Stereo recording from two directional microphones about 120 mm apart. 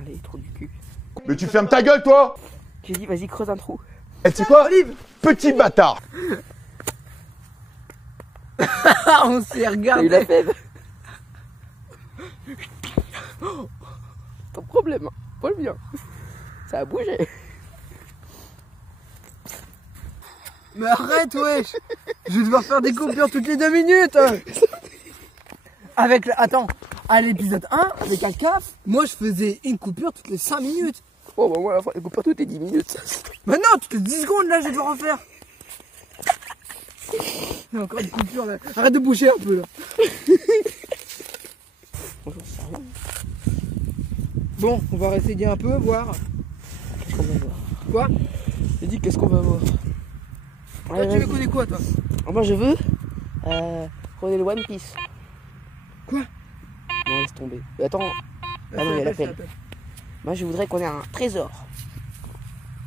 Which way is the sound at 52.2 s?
10° left (ahead or behind).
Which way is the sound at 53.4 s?
5° right (ahead or behind).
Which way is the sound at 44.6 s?
75° left (ahead or behind).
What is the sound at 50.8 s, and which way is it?
Speech, 5° right (ahead or behind).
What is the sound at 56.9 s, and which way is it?
Vehicle, 15° left (ahead or behind).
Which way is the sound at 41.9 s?
5° right (ahead or behind).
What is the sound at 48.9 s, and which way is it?
Speech, centre (ahead or behind).